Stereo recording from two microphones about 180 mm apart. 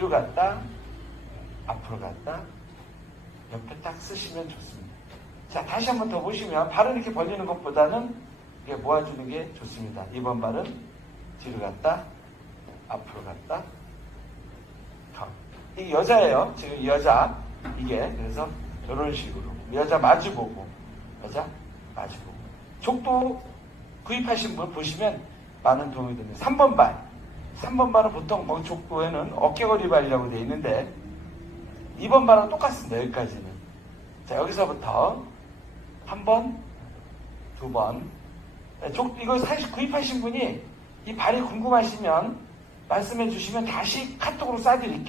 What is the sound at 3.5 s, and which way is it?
A man's voice, 15° left (ahead or behind).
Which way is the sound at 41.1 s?
15° left (ahead or behind).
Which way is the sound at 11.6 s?
15° left (ahead or behind).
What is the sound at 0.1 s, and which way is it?
A man's voice, 15° left (ahead or behind).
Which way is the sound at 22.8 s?
15° left (ahead or behind).